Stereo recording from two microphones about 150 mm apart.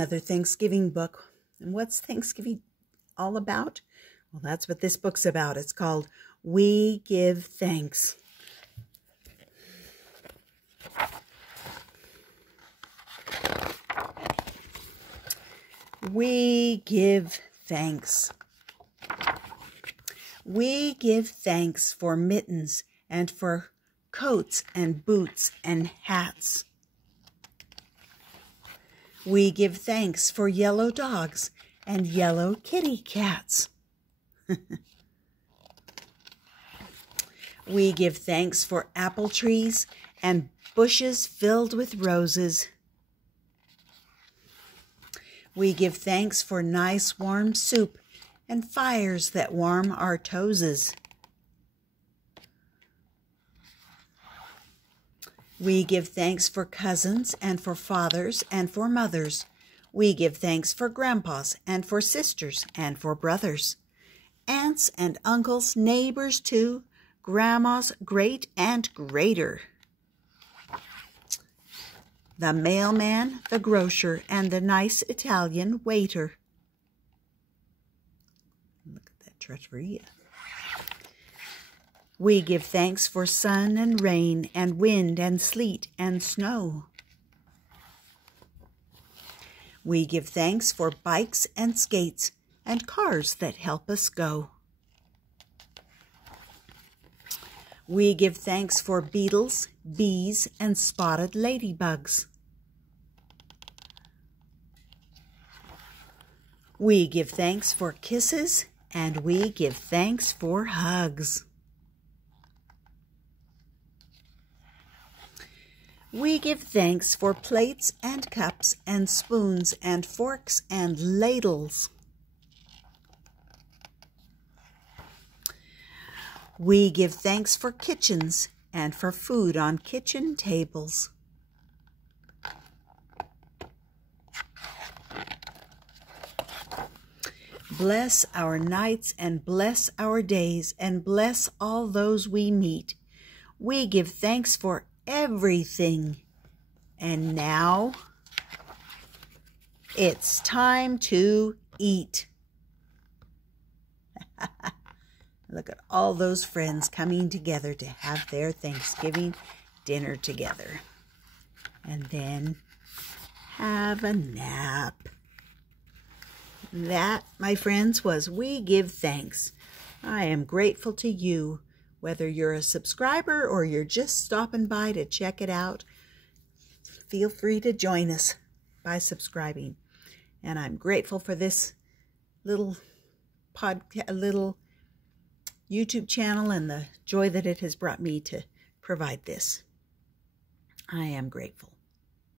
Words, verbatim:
Another Thanksgiving book. And what's Thanksgiving all about? Well, that's what this book's about. It's called We Give Thanks. We give thanks. We give thanks for mittens and for coats and boots and hats. We give thanks for yellow dogs and yellow kitty cats. We give thanks for apple trees and bushes filled with roses. We give thanks for nice warm soup and fires that warm our toeses. We give thanks for cousins and for fathers and for mothers. We give thanks for grandpas and for sisters and for brothers. Aunts and uncles, neighbors too, grandmas great and greater. The mailman, the grocer, and the nice Italian waiter. Look at that trattoria. We give thanks for sun and rain and wind and sleet and snow. We give thanks for bikes and skates and cars that help us go. We give thanks for beetles, bees, and spotted ladybugs. We give thanks for kisses, and we give thanks for hugs. We give thanks for plates and cups and spoons and forks and ladles. We give thanks for kitchens and for food on kitchen tables. Bless our nights and bless our days and bless all those we meet. We give thanks for everything. And now it's time to eat. Look at all those friends coming together to have their Thanksgiving dinner together. And then have a nap. That, my friends, was We Give Thanks. I am grateful to you, whether you're a subscriber or you're just stopping by to check it out. Feel free to join us by subscribing. And I'm grateful for this little podcast, little YouTube channel and the joy that it has brought me to provide this. I am grateful.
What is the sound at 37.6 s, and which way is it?
Speech, centre (ahead or behind).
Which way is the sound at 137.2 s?
Centre (ahead or behind).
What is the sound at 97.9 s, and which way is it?
Speech, 10° right (ahead or behind).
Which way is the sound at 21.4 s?
10° right (ahead or behind).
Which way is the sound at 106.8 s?
5° right (ahead or behind).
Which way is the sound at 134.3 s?
15° right (ahead or behind).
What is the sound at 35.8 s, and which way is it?
Computer keyboard, 30° right (ahead or behind).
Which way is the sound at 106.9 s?
10° right (ahead or behind).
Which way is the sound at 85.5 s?
10° right (ahead or behind).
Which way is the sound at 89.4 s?
10° right (ahead or behind).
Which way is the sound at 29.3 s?
Centre (ahead or behind).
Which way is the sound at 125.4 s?
5° right (ahead or behind).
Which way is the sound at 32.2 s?
15° left (ahead or behind).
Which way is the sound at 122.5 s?
35° right (ahead or behind).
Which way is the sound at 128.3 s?
20° right (ahead or behind).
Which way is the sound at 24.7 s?
10° right (ahead or behind).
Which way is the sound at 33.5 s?
20° right (ahead or behind).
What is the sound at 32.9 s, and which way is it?
Speech, centre (ahead or behind).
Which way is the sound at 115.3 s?
Centre (ahead or behind).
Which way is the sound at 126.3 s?
15° right (ahead or behind).